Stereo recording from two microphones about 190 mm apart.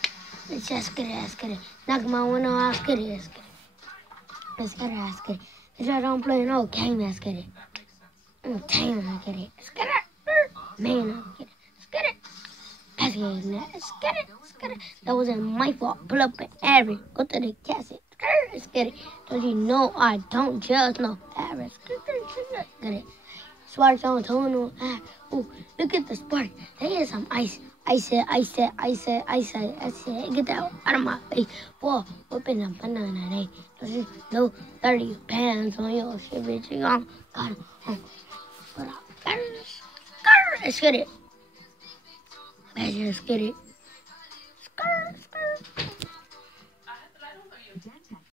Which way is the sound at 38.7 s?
5° right (ahead or behind).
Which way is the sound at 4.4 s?
20° right (ahead or behind).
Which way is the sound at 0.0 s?
Centre (ahead or behind).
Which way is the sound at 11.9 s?
5° right (ahead or behind).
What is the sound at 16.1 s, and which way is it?
A woman's voice, 5° right (ahead or behind).